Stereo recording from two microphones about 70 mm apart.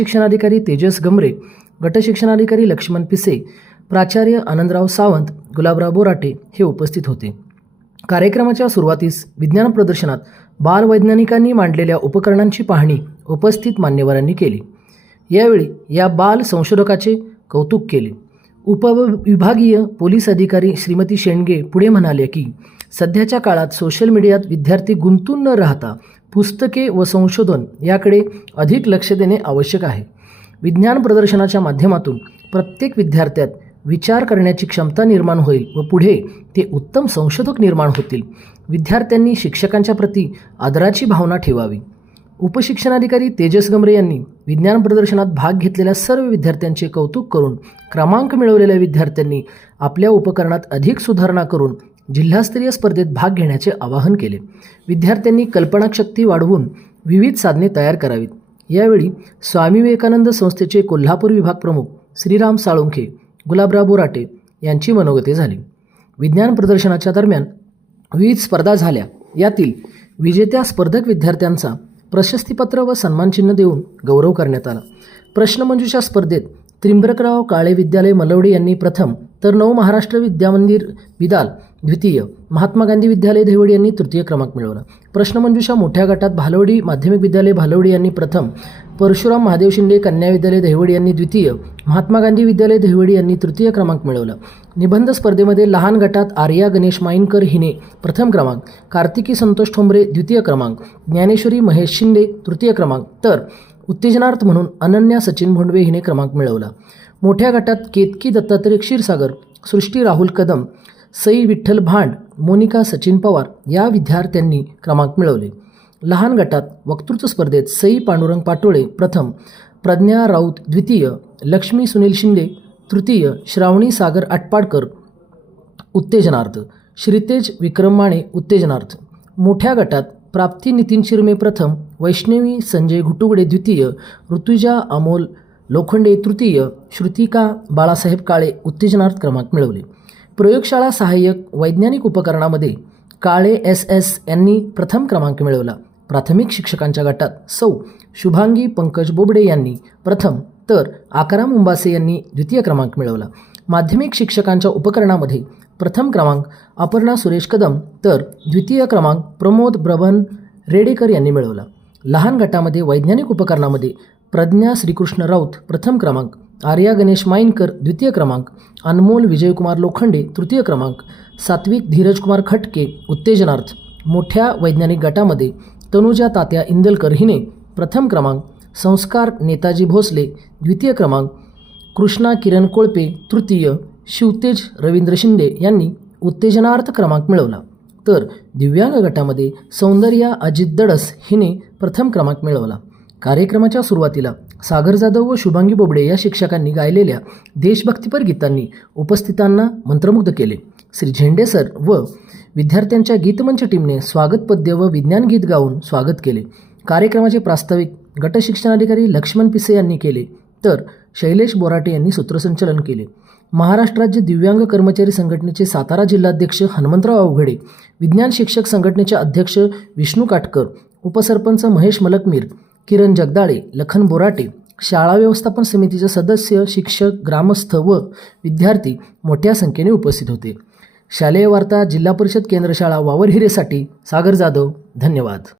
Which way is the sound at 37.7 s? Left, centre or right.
Right.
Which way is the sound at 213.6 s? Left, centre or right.
Right.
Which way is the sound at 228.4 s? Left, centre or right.
Right.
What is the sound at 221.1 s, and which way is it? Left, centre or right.
Speech, right.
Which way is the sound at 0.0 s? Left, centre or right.
Right.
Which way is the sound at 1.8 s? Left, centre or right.
Right.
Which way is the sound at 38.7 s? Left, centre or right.
Right.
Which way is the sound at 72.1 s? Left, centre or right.
Right.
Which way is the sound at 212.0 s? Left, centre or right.
Right.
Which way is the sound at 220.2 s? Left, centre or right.
Right.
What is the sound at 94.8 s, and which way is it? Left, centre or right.
A woman's voice, right.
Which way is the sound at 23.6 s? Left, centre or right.
Right.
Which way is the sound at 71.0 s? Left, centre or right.
Right.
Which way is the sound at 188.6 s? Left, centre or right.
Right.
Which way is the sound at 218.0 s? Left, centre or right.
Right.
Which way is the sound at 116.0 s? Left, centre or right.
Right.